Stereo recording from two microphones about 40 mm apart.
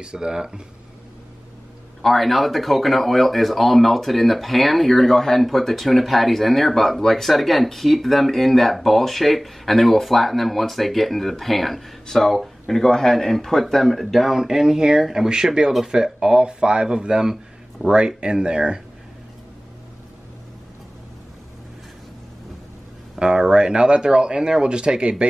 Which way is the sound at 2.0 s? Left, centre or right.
Centre.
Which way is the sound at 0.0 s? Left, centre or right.
Right.